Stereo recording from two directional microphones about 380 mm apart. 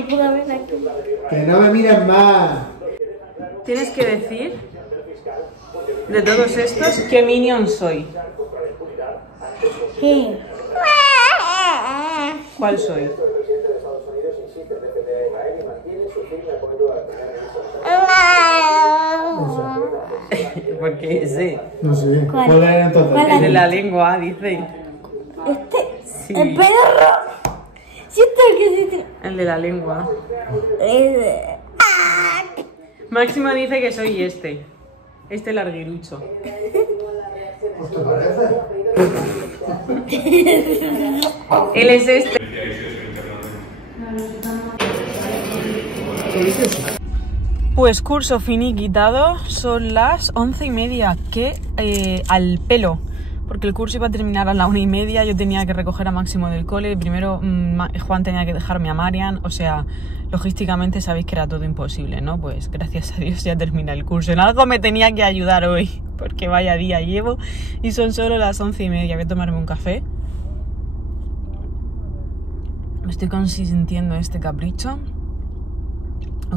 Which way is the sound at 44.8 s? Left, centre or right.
Centre.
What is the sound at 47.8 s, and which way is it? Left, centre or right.
Speech, centre.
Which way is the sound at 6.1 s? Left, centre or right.
Centre.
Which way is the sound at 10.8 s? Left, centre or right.
Centre.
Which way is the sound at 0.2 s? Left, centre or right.
Right.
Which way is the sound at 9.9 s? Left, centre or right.
Centre.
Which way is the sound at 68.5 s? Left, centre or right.
Centre.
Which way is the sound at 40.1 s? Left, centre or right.
Centre.